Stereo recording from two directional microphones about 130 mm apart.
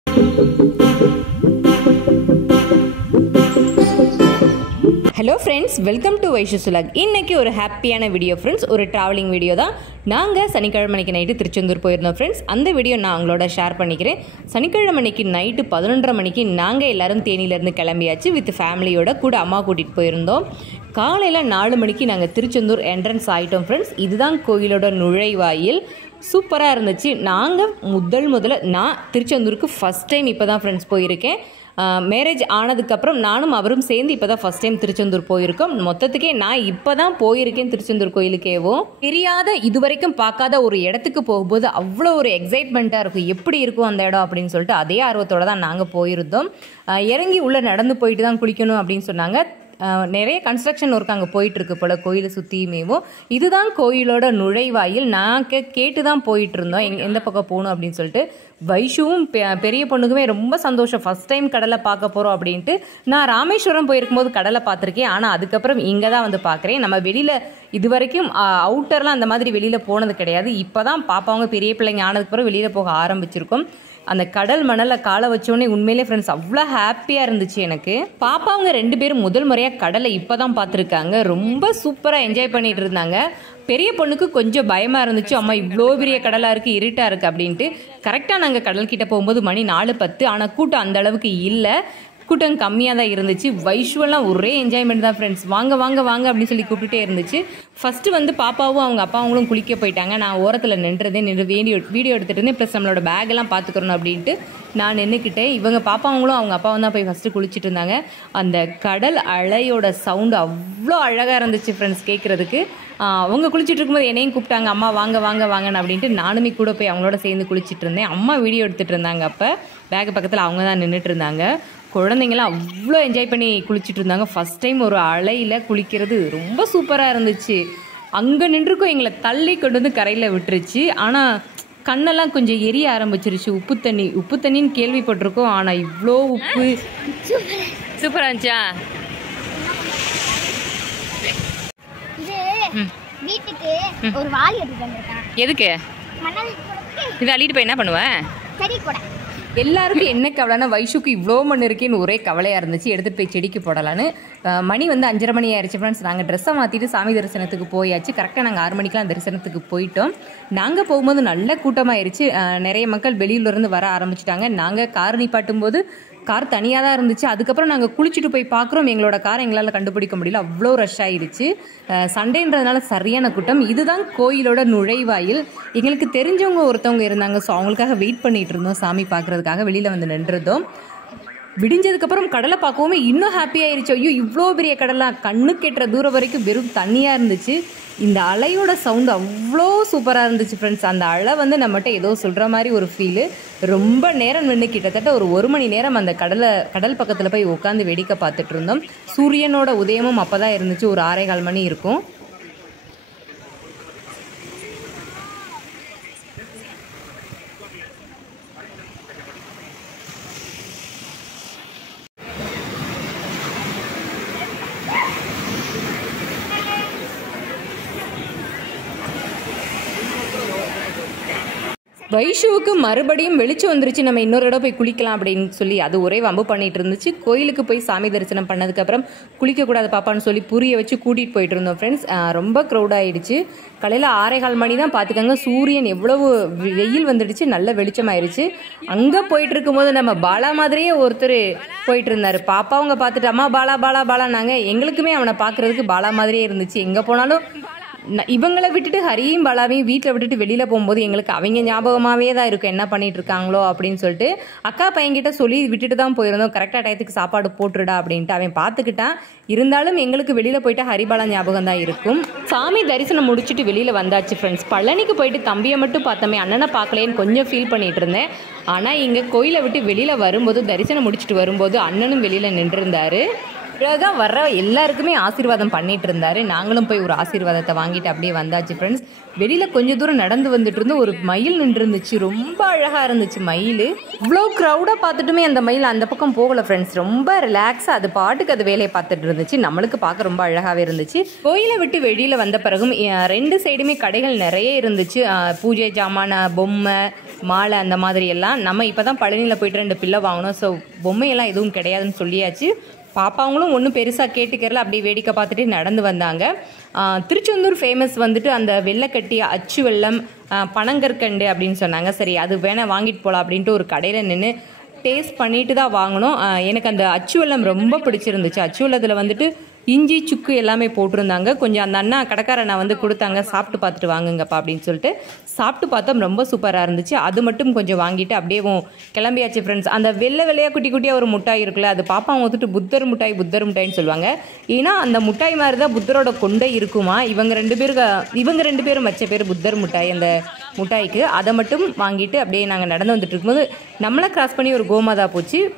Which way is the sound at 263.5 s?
40° right (ahead or behind).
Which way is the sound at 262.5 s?
35° right (ahead or behind).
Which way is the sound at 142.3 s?
15° right (ahead or behind).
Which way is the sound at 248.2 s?
35° right (ahead or behind).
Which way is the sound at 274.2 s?
20° right (ahead or behind).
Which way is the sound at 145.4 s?
15° right (ahead or behind).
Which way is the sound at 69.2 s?
25° right (ahead or behind).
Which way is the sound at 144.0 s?
10° right (ahead or behind).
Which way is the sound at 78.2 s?
45° right (ahead or behind).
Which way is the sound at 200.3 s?
30° right (ahead or behind).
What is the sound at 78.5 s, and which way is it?
A woman's voice, 35° right (ahead or behind).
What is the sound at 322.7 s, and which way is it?
A woman's voice, 25° right (ahead or behind).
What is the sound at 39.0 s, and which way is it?
A woman's voice, 40° right (ahead or behind).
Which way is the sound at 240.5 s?
15° right (ahead or behind).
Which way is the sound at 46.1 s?
30° right (ahead or behind).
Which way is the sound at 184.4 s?
30° right (ahead or behind).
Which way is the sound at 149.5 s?
45° right (ahead or behind).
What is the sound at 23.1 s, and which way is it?
A woman's voice, 30° right (ahead or behind).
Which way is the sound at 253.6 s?
25° right (ahead or behind).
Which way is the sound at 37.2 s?
35° right (ahead or behind).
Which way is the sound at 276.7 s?
35° right (ahead or behind).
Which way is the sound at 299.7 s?
25° right (ahead or behind).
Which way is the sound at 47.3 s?
20° right (ahead or behind).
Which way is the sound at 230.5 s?
45° right (ahead or behind).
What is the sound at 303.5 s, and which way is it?
A woman's voice, 20° right (ahead or behind).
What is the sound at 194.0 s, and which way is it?
Speech, 40° right (ahead or behind).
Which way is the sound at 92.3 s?
35° right (ahead or behind).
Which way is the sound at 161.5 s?
35° right (ahead or behind).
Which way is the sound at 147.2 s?
5° right (ahead or behind).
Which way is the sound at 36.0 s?
40° right (ahead or behind).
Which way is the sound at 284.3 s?
30° right (ahead or behind).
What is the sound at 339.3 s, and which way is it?
A woman's voice, 30° right (ahead or behind).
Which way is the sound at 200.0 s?
20° right (ahead or behind).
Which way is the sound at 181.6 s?
30° right (ahead or behind).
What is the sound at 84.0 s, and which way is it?
A woman's voice, 25° right (ahead or behind).